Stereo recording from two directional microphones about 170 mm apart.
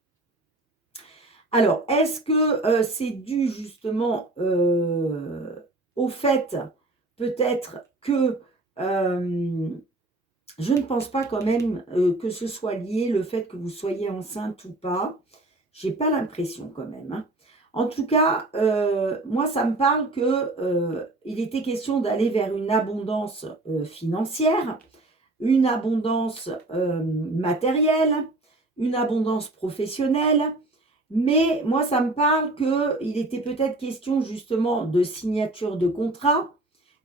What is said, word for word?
Alors, est-ce que, heu, c'est dû justement, heu, au fait, peut-être que, hem, je ne pense pas quand même, heu, que ce soit lié, le fait que vous soyez enceinte ou pas. J'ai pas l'impression quand même, hein. En tout cas, heu, moi ça me parle que, heu, il était question d'aller vers une abondance, heu, financière, une abondance, hem, matérielle, une abondance professionnelle. Mais moi, ça me parle qu'il était peut-être question justement de signature de contrat,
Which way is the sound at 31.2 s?
35° left (ahead or behind).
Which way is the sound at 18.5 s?
35° left (ahead or behind).